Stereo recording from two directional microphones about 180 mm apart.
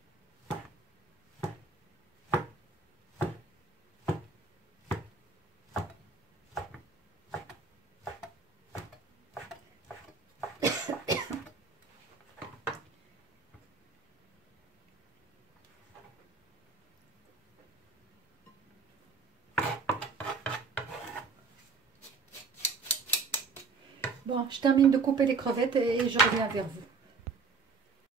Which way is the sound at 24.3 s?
25° right (ahead or behind).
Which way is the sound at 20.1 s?
10° left (ahead or behind).